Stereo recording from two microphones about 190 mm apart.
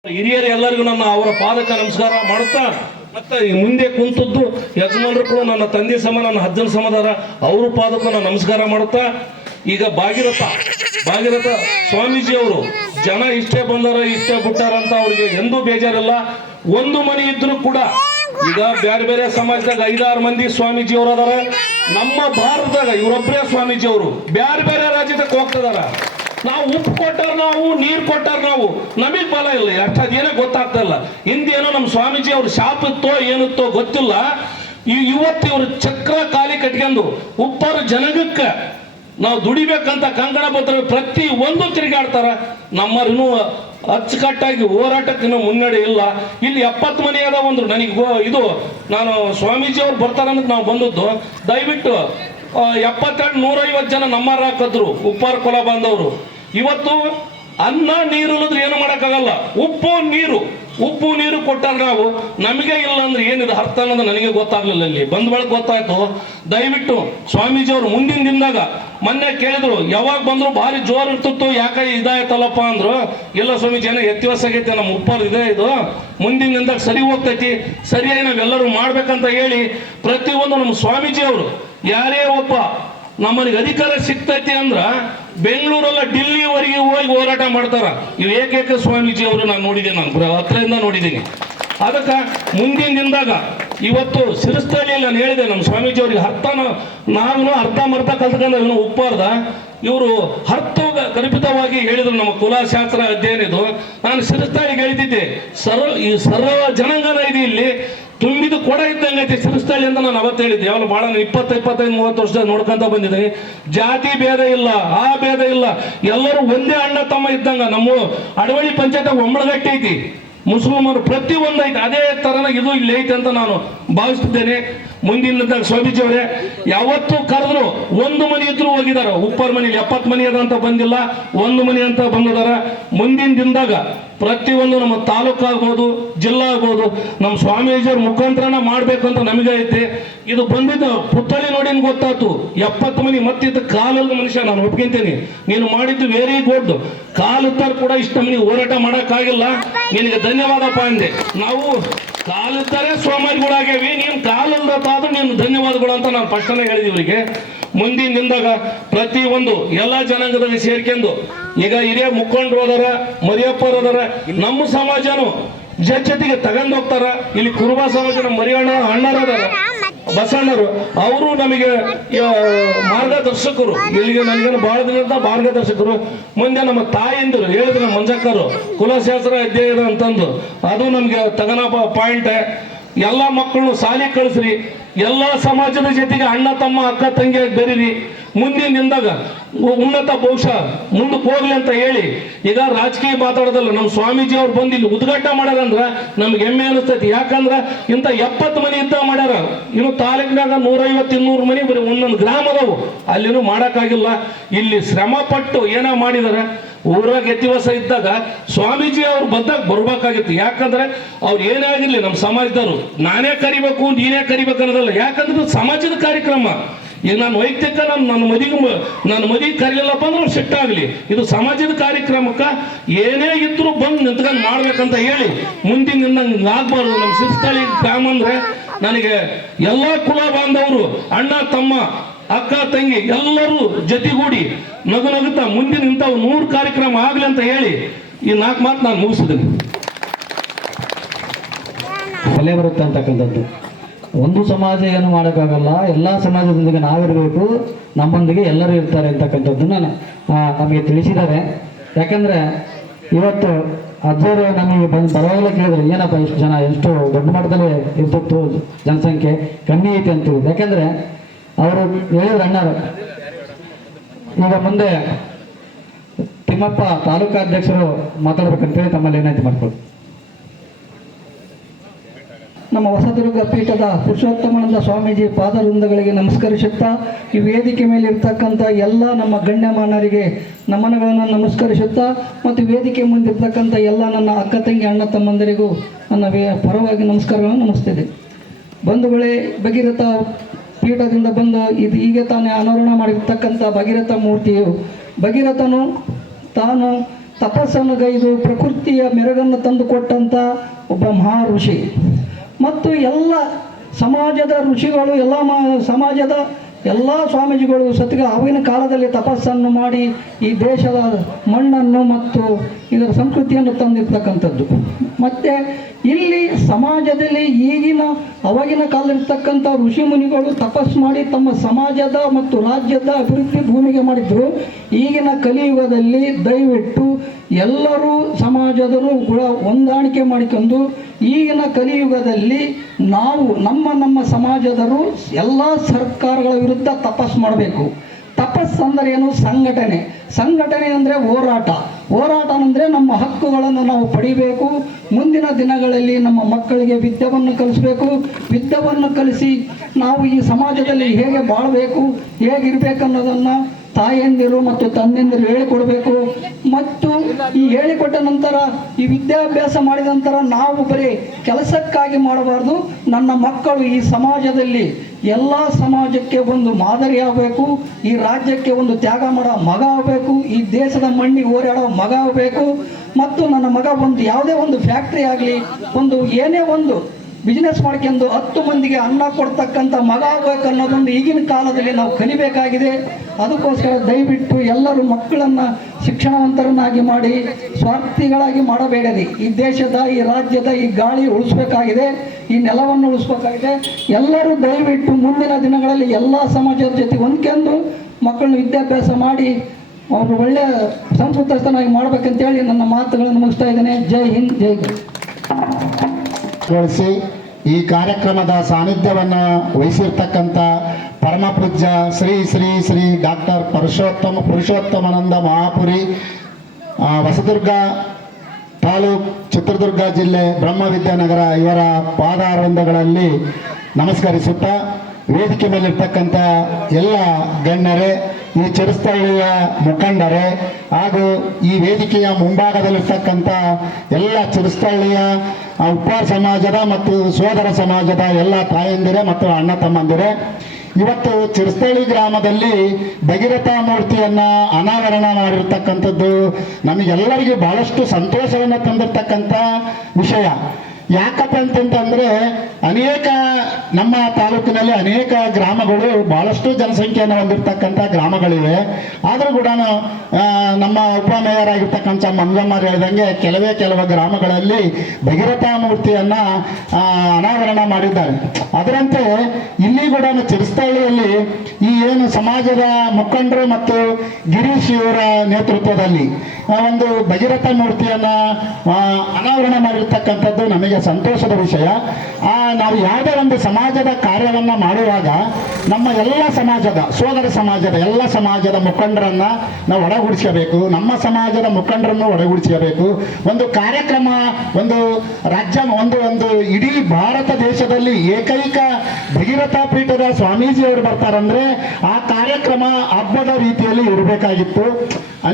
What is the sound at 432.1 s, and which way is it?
A man's voice, 50° left (ahead or behind).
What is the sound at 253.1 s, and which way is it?
Speech, 35° left (ahead or behind).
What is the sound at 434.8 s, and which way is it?
Speech, 45° left (ahead or behind).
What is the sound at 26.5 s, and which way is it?
A man's voice, 30° left (ahead or behind).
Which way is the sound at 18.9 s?
30° left (ahead or behind).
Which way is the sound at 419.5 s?
35° left (ahead or behind).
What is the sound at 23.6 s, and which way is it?
A man's voice, 25° left (ahead or behind).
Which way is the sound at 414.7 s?
40° left (ahead or behind).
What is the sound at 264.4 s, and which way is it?
Speech, 25° left (ahead or behind).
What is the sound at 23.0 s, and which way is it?
A man's voice, 45° left (ahead or behind).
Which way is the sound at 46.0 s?
35° left (ahead or behind).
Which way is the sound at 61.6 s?
35° left (ahead or behind).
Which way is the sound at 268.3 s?
30° left (ahead or behind).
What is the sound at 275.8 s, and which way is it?
Speech, 40° left (ahead or behind).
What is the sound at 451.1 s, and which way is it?
A man's voice, 35° left (ahead or behind).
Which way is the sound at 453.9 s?
40° left (ahead or behind).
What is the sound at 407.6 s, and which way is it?
A man's voice, 40° left (ahead or behind).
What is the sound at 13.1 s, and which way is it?
A man's voice, 40° left (ahead or behind).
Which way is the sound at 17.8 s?
15° left (ahead or behind).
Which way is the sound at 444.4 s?
30° left (ahead or behind).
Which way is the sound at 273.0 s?
35° left (ahead or behind).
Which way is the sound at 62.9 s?
30° left (ahead or behind).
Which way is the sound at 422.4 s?
40° left (ahead or behind).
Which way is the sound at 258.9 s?
30° left (ahead or behind).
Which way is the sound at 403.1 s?
35° left (ahead or behind).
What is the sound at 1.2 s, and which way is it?
Speech, 55° left (ahead or behind).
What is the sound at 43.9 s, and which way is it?
A man's voice, 35° left (ahead or behind).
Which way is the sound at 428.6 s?
40° left (ahead or behind).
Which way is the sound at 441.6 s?
40° left (ahead or behind).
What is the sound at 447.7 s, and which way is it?
A man's voice, 35° left (ahead or behind).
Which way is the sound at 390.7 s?
35° left (ahead or behind).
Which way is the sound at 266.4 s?
30° left (ahead or behind).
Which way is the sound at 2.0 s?
40° left (ahead or behind).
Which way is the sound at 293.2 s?
35° left (ahead or behind).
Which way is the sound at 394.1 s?
35° left (ahead or behind).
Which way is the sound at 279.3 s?
35° left (ahead or behind).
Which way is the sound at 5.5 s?
45° left (ahead or behind).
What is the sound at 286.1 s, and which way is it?
Speech, 35° left (ahead or behind).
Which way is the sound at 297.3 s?
35° left (ahead or behind).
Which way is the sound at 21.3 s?
40° left (ahead or behind).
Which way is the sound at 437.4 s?
35° left (ahead or behind).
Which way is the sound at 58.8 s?
35° left (ahead or behind).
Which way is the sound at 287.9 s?
40° left (ahead or behind).